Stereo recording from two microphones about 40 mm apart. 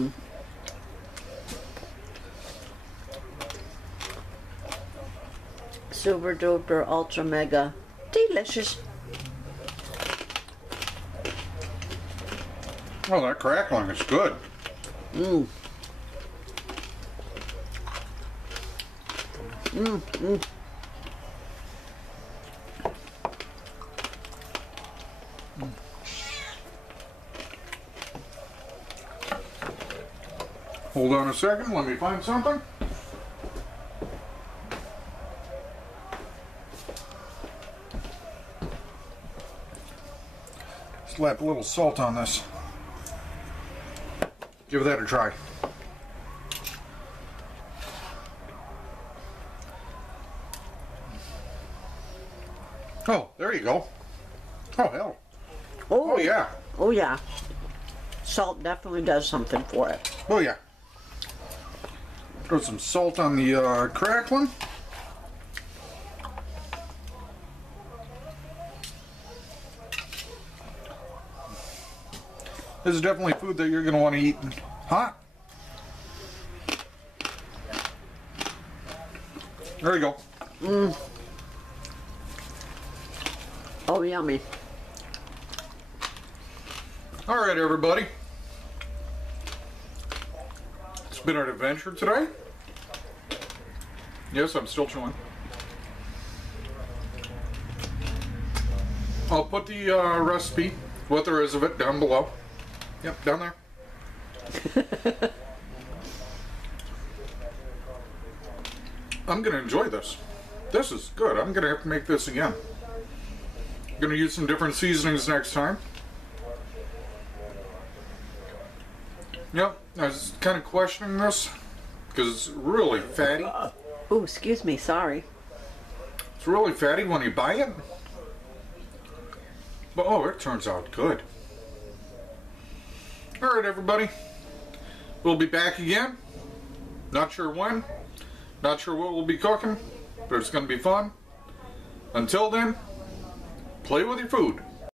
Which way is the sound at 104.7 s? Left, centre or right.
Right.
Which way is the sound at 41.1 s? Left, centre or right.
Centre.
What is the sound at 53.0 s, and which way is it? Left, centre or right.
Speech, centre.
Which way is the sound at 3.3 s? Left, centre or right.
Centre.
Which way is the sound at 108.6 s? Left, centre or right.
Centre.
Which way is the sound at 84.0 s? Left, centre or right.
Right.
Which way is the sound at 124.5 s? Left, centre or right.
Centre.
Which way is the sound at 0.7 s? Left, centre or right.
Centre.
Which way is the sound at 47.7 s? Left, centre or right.
Centre.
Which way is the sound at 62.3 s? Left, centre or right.
Centre.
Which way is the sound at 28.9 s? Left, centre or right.
Centre.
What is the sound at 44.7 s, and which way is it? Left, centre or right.
Speech, centre.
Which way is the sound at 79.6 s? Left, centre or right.
Centre.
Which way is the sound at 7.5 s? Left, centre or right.
Centre.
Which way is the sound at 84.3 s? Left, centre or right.
Centre.